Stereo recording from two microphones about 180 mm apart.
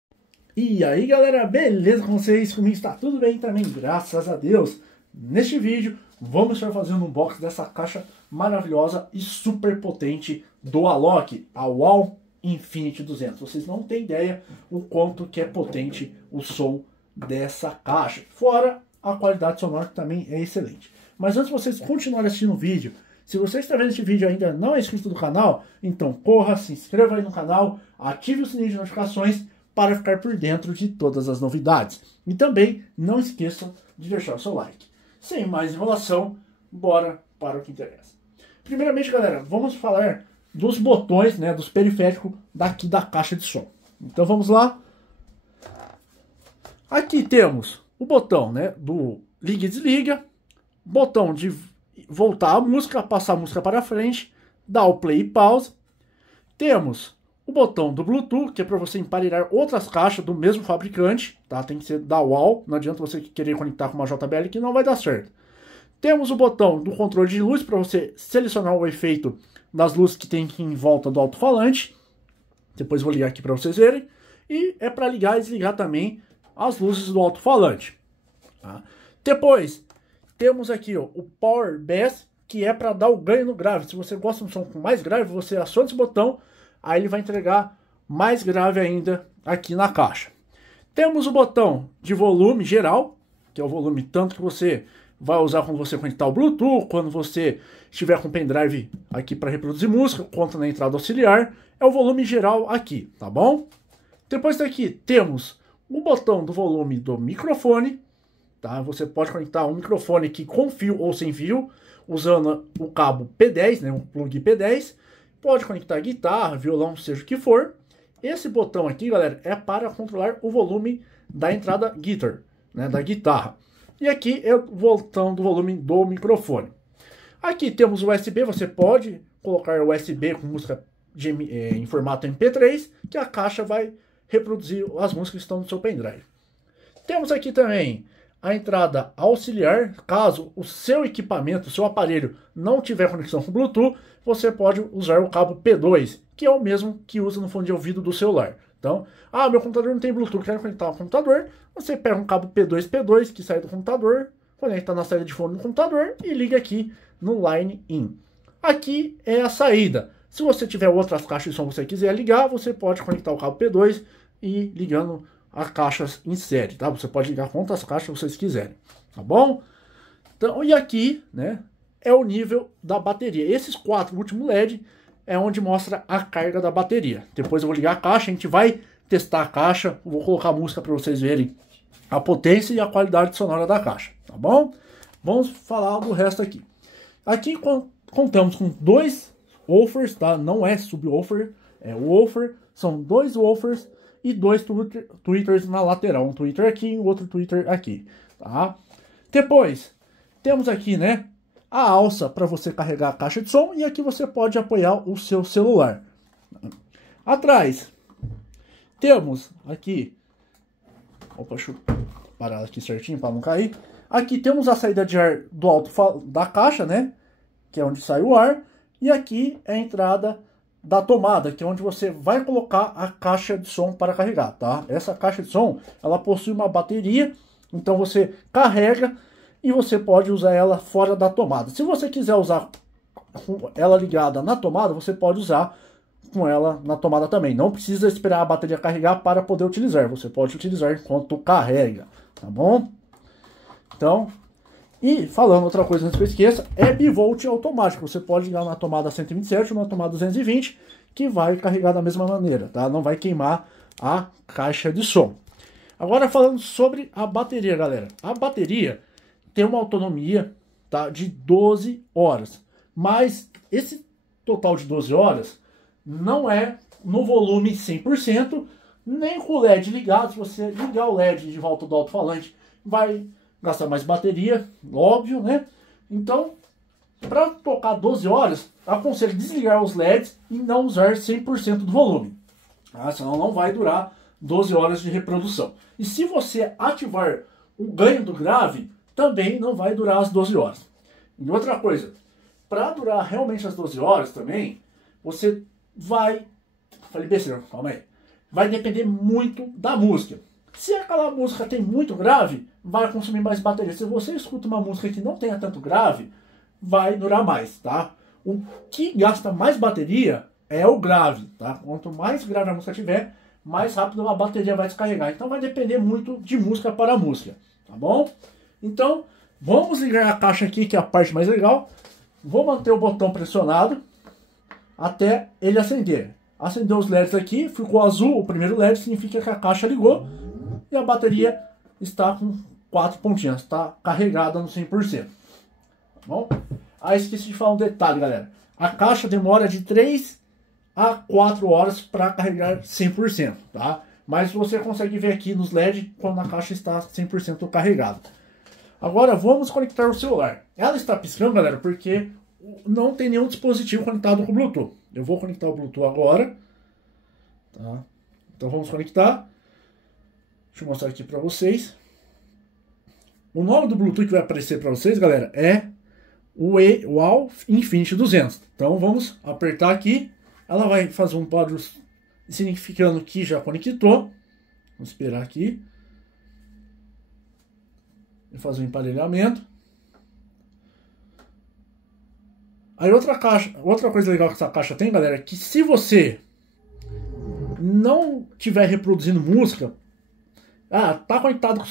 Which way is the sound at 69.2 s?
5° left (ahead or behind).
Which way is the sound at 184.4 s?
Centre (ahead or behind).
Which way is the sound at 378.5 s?
65° right (ahead or behind).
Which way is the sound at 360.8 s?
80° right.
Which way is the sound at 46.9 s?
15° left (ahead or behind).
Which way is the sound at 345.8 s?
40° left (ahead or behind).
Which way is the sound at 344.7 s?
30° left (ahead or behind).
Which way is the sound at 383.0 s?
65° right (ahead or behind).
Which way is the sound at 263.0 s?
40° left (ahead or behind).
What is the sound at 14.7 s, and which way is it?
Speech, 30° left (ahead or behind).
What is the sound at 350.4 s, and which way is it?
Speech, 40° right (ahead or behind).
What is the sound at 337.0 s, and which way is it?
Speech, 25° left (ahead or behind).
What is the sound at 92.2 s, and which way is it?
Speech, centre (ahead or behind).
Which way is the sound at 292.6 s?
25° left (ahead or behind).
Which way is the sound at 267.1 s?
35° left (ahead or behind).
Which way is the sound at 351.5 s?
60° right (ahead or behind).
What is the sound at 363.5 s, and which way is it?
Speech, 75° right (ahead or behind).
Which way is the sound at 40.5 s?
35° left (ahead or behind).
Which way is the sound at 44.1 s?
25° left (ahead or behind).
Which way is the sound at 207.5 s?
35° left (ahead or behind).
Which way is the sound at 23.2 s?
50° left (ahead or behind).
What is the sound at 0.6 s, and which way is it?
Speech, 50° left (ahead or behind).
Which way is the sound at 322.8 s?
20° left (ahead or behind).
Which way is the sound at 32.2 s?
45° left (ahead or behind).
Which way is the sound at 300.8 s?
35° left (ahead or behind).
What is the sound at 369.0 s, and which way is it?
Speech, 70° right (ahead or behind).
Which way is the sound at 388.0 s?
60° right (ahead or behind).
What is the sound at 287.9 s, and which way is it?
Speech, 30° left (ahead or behind).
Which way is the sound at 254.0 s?
5° left (ahead or behind).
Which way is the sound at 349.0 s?
30° left (ahead or behind).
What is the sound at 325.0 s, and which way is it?
Speech, 25° left (ahead or behind).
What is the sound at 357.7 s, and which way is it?
Speech, 75° right (ahead or behind).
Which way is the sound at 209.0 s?
35° left (ahead or behind).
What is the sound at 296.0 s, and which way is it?
Speech, 35° left (ahead or behind).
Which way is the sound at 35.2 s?
35° left (ahead or behind).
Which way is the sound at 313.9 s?
30° left (ahead or behind).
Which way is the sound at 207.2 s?
45° left (ahead or behind).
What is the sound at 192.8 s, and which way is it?
Speech, 20° left (ahead or behind).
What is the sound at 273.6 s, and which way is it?
Speech, 40° left (ahead or behind).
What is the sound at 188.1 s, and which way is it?
Speech, 40° left (ahead or behind).